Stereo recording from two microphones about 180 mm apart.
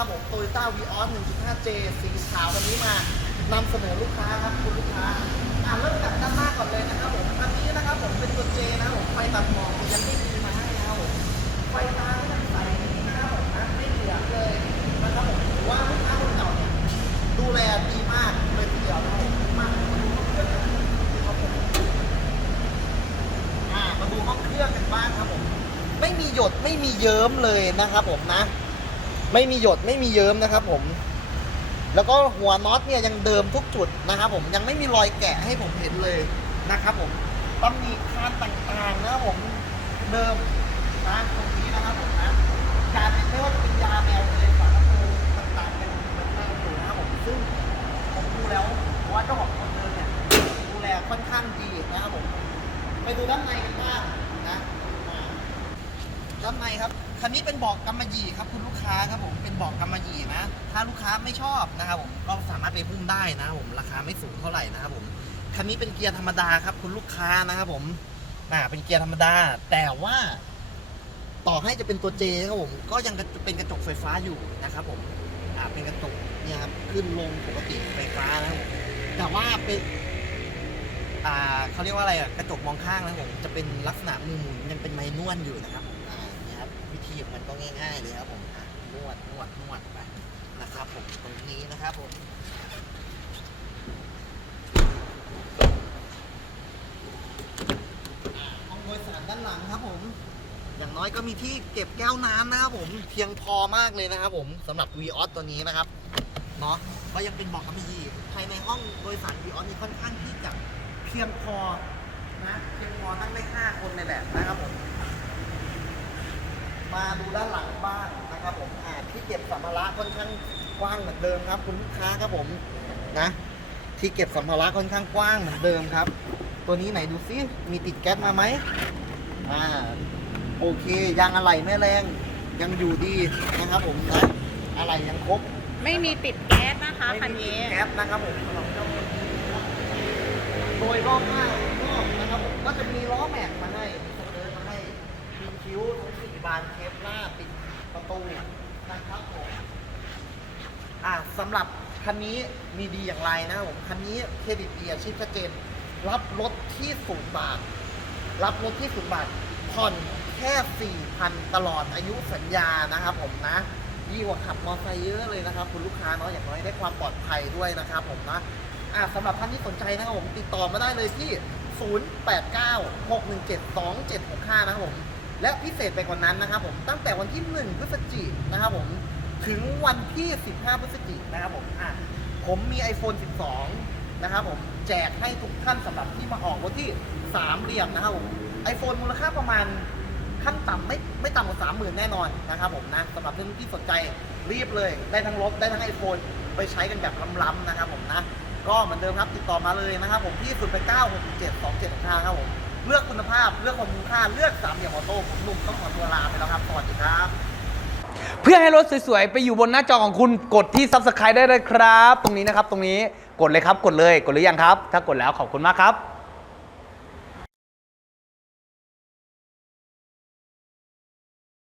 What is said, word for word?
ผม Toyota Vios หนึ่งจุดห้า เจ สีขาววันนี้มานำเสนอลูกค้าครับคุณลูกค้าอ่าเริ่มจากด้านหน้าก่อนเลยนะครับผมคันนี้นะครับผมเป็นตัว J นะครับผมไฟตัดหมอกยังไม่มีมาให้นะครับผมไฟตาไม่ใส่นะครับผมนะไม่เหลืองเลยนะครับผมถือว่าลูกค้าคนเก่าเนี่ยดูแลดีมากเลยทีเดียวนะครับผมมาดูห้องเครื่องกันครับผมอ่ามาดูห้องเครื่องกันบ้างครับผมไม่มีหยดไม่มีเยิ้มเลยนะครับผมนะไม่มีหยดไม่มีเยิ้มนะครับผมแล้วก็หัวน็อตเนี่ยยังเดิมทุกจุดนะครับผมยังไม่มีรอยแกะให้ผมเห็นเลยนะครับผมตำหนิคานต่างๆนะครับผมเดิมนะตรงนี้นะครับผมนะการเป็นไม่ว่าจะเป็นยาแมวเลยฝากระโปรงต่างๆเป็นเหมือนเดิมอยู่นะครับผมซึ่งผมดูแล้วว่าเจ้าของคนเดิมเนี่ยดูแลค่อนข้างดีนะครับผมไปดูด้านในกันบ้างนะด้านในครับคันนี้เป็นเบาะกำมะหยี่ครับคุณลูกค้าครับผมเป็นเบาะกำมะหยี่นะถ้าลูกค้าไม่ชอบนะครับผมก็สามารถไปหุ้มได้นะครับผมราคาไม่สูงเท่าไหร่นะครับผมคันนี้เป็นเกียร์ธรรมดาครับคุณลูกค้านะครับผมน่าเป็นเกียร์ธรรมดาแต่ว่าต่อให้จะเป็นตัว J ครับผมก็ยังเป็นกระจกไฟฟ้าอยู่นะครับผมอ่าเป็นกระจกเนี่ยครับขึ้นลงปกติไฟฟ้านะครับแต่ว่าเป็นอ่าเขาเรียกว่าอะไรอ่ะกระจกมองข้างนะครับผมจะเป็นลักษณะมือหมุนยังเป็นไม้นวลอยู่นะครับวิธีมันก็ง่ายๆเลยครับผมนวดนวดนวดไปนะครับผมตรงนี้นะครับผมห้องโดยสารด้านหลังครับผมอย่างน้อยก็มีที่เก็บแก้วน้ำนะครับผมเพียงพอมากเลยนะครับผมสำหรับ Vios ตัวนี้นะครับเนาะก็ยังเป็นเบาะกำมะหยี่ภายในห้องโดยสาร Vios นี่ค่อนข้างที่จะเพียงพอนะเพียงพอนั่งได้ห้าคนเลยแหละนะครับผมมาดูด้านหลังบ้างนะครับผมอ่าที่เก็บสัมภาระค่อนข้างกว้างเหมือนเดิมครับคุณลูกค้าครับผมนะที่เก็บสัมภาระค่อนข้างกว้างเหมือนเดิมครับตัวนี้ไหนดูซิมีติดแก๊สมาไหมอ่าโอเคยางอะไหล่ไม่แรงยังอยู่ดีนะครับผมนะอะไหล่ยังครบไม่มีติดแก๊สนะคะคันนี้แก๊สนะครับผมสำหรับเจ้าโดยรอบหน้ารอบนะครับผมก็จะมีล้อแม็กมาให้มีสเกิร์ตมาให้มีคิ้วทั้งสี่บานเคปหน้าปิดประตูนะครับผมอ่าสำหรับคันนี้มีดีอย่างไรนะครับผมคันนี้เครดิตดีอาชีพชัดเจนรับรถที่ศูนย์บาทรับรถที่ศูนย์บาทผ่อนแค่ สี่พัน ตลอดอายุสัญญานะครับผมนะดีกว่าขับมอเตอร์ไซค์เยอะเลยนะครับคุณลูกค้าเนาะอย่างน้อยได้ความปลอดภัยด้วยนะครับผมนะอ่าสำหรับท่านที่สนใจนะครับผมติดต่อมาได้เลยที่ศูนย์ แปด เก้า หก หนึ่ง เจ็ด สอง เจ็ด หก ห้านะครับผมและพิเศษไปกว่านั้นนะครับผมตั้งแต่วันที่หนึ่งพฤศจิกายนนะครับผมถึงวันที่สิบห้าพฤศจิกายนนะครับผมอ่ะผมมี ไอโฟน สิบสองนะครับผมแจกให้ทุกท่านสำหรับที่มาออกวันที่สามเหลี่ยมนะครับผม ไอโฟน มูลค่าประมาณขั้นต่ำไม่ไม่ต่ำกว่า สามหมื่น แน่นอนนะครับผมนะสำหรับท่านที่สนใจรีบเลยได้ทั้งรถได้ทั้ง ไอโฟน ไปใช้กันแบบล้ำๆนะครับผมนะก็เหมือนเดิมครับติดต่อมาเลยนะครับผมที่ศูนย์ แปด เก้า หก หนึ่ง เจ็ด สอง เจ็ด หก ห้าครับผมเลือกคุณภาพเลือกความคุ้มค่าเลือกสามเหลี่ยมออโต้ผมนุ่มต้องขอตัวลาไปแล้วครับสวัสดีครับเพื่อให้รถสวยๆไปอยู่บนหน้าจอของคุณกดที่ ซับสไครบ์ ได้เลยครับตรงนี้นะครับตรงนี้กดเลยครับกดเลยกดหรือยังครับถ้ากดแล้วขอบคุณมากครับ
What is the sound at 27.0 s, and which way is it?
Speech, 30° left (ahead or behind).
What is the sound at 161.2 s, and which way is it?
Speech, 15° left (ahead or behind).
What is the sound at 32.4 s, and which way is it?
Speech, 30° left (ahead or behind).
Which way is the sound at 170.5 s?
25° left (ahead or behind).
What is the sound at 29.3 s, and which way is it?
Speech, 40° left (ahead or behind).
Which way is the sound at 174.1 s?
25° left (ahead or behind).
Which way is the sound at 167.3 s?
15° left (ahead or behind).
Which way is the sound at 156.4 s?
25° left (ahead or behind).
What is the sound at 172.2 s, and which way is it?
Speech, 25° left (ahead or behind).